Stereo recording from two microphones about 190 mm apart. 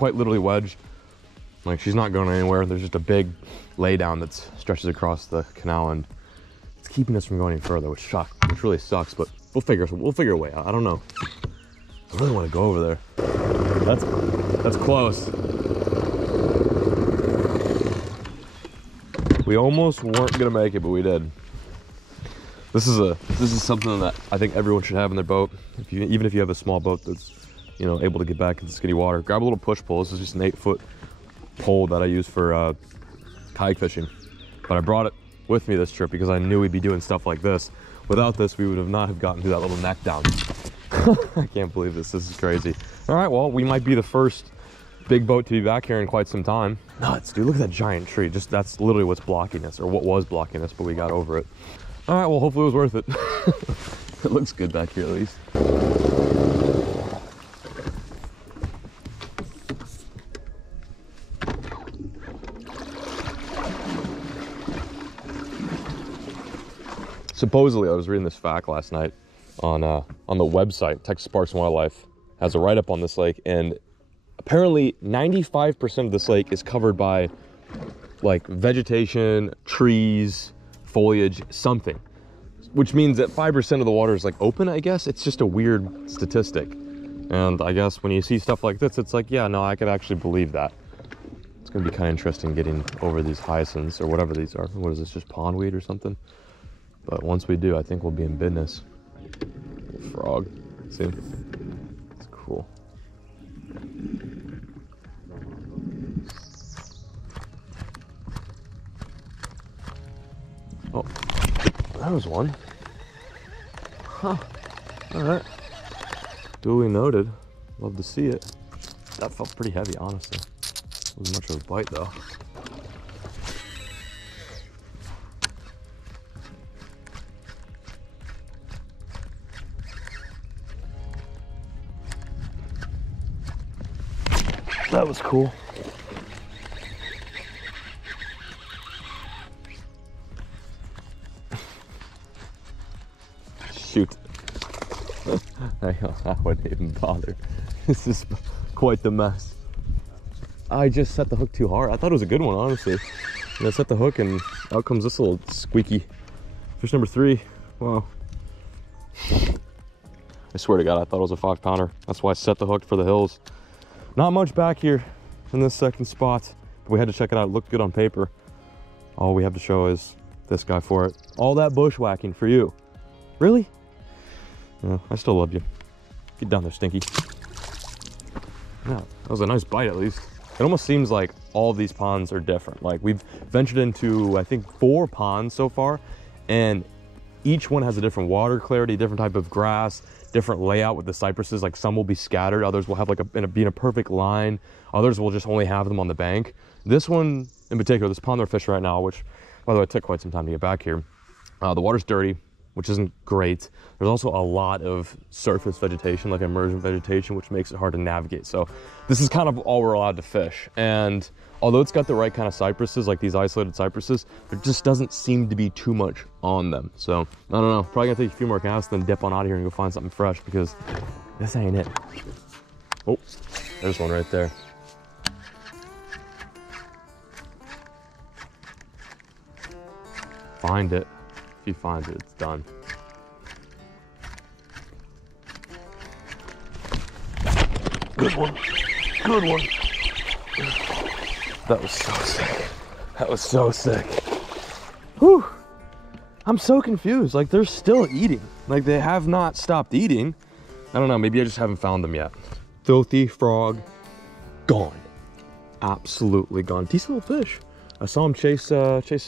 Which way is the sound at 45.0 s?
20° left (ahead or behind).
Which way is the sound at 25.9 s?
20° left (ahead or behind).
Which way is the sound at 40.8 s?
20° left (ahead or behind).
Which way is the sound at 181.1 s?
5° right (ahead or behind).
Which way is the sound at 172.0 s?
15° left (ahead or behind).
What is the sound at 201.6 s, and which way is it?
Speech, 5° right (ahead or behind).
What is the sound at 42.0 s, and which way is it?
Speech, 5° left (ahead or behind).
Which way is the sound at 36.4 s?
5° left (ahead or behind).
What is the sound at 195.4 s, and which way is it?
Speech, centre (ahead or behind).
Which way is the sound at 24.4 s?
20° left (ahead or behind).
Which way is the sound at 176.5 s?
20° left (ahead or behind).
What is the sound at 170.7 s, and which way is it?
Speech, 20° left (ahead or behind).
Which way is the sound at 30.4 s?
20° left (ahead or behind).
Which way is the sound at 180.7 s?
20° left (ahead or behind).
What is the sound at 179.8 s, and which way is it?
Speech, 20° left (ahead or behind).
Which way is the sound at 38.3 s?
20° left (ahead or behind).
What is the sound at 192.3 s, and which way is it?
Speech, 5° right (ahead or behind).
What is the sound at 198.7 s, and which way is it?
Speech, 15° left (ahead or behind).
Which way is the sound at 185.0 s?
20° left (ahead or behind).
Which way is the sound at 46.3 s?
5° right (ahead or behind).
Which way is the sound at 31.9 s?
20° left (ahead or behind).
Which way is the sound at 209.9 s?
Centre (ahead or behind).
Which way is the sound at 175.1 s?
10° right (ahead or behind).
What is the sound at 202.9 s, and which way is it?
Speech, 20° left (ahead or behind).